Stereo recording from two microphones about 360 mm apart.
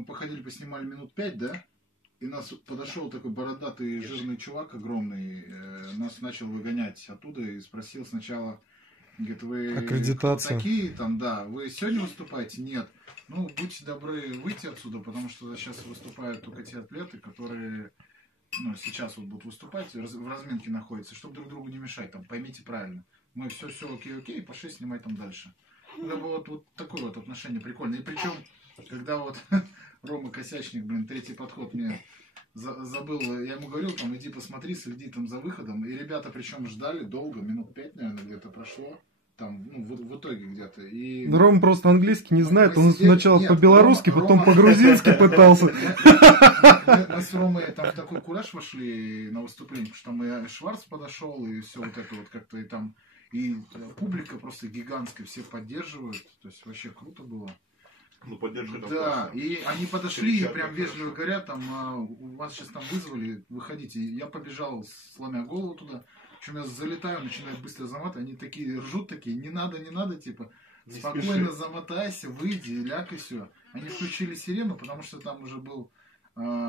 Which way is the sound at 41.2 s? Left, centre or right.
Right.